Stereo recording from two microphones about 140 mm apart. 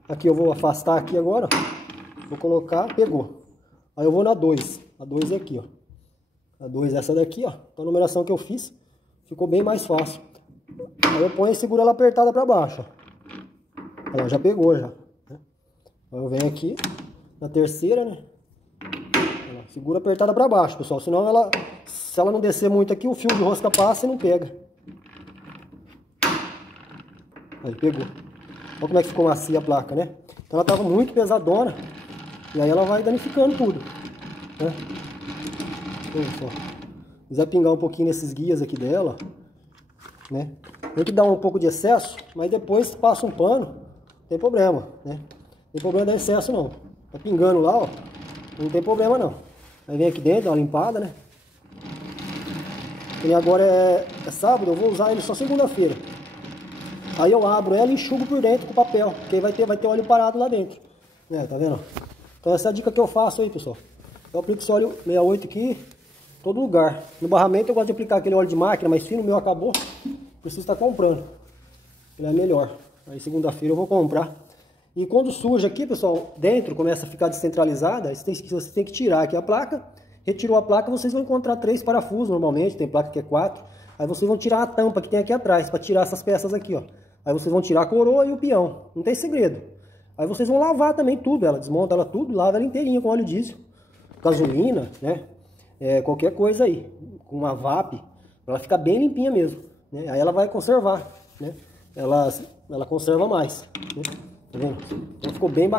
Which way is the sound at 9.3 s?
40° left (ahead or behind).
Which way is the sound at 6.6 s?
60° left (ahead or behind).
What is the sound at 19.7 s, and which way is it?
Speech, 45° left (ahead or behind).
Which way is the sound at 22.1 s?
30° left (ahead or behind).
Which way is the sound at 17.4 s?
50° left (ahead or behind).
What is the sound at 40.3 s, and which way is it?
Speech, 20° left (ahead or behind).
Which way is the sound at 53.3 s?
30° left (ahead or behind).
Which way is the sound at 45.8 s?
35° left (ahead or behind).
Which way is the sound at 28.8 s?
25° left (ahead or behind).